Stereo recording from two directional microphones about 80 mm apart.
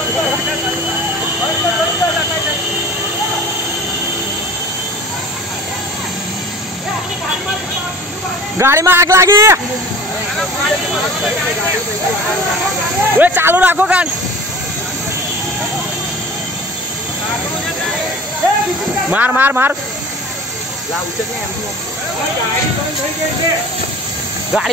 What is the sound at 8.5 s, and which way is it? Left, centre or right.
A man's voice, right.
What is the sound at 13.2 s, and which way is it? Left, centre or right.
A man's voice, right.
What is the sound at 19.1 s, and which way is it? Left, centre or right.
A man's voice, right.